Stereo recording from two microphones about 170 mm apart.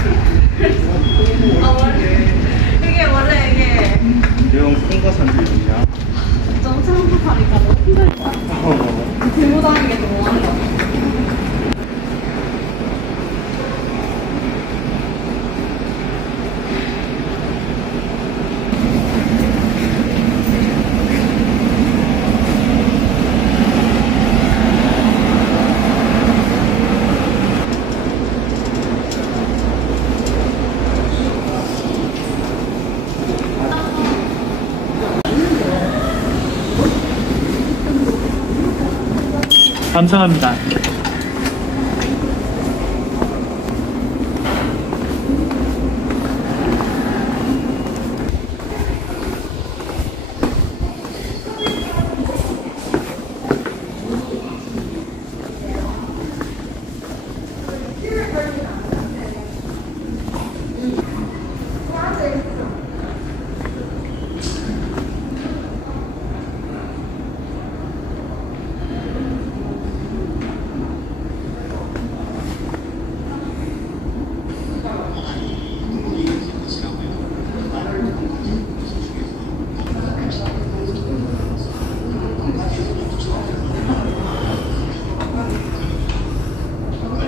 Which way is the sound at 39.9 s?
30° right (ahead or behind).